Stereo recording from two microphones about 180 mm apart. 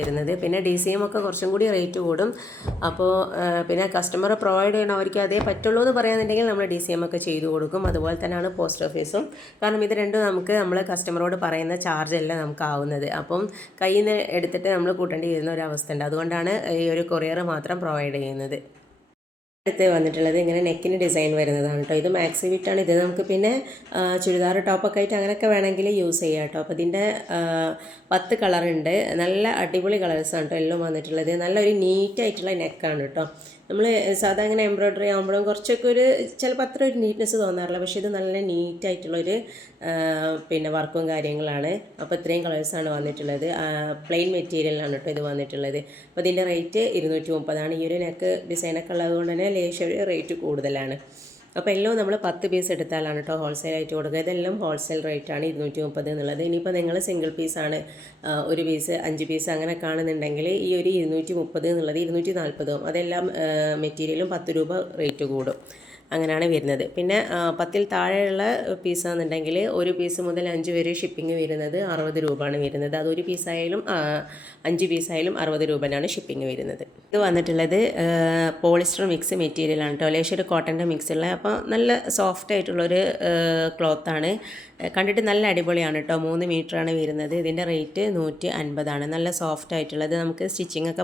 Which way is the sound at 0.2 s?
10° left (ahead or behind).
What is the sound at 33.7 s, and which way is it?
A woman's voice, 20° right (ahead or behind).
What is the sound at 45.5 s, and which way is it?
A woman's voice, 10° right (ahead or behind).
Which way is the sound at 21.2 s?
10° right (ahead or behind).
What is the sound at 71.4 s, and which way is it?
Speech, 15° right (ahead or behind).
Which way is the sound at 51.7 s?
10° right (ahead or behind).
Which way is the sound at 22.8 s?
15° right (ahead or behind).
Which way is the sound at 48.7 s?
20° right (ahead or behind).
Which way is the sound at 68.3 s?
Centre (ahead or behind).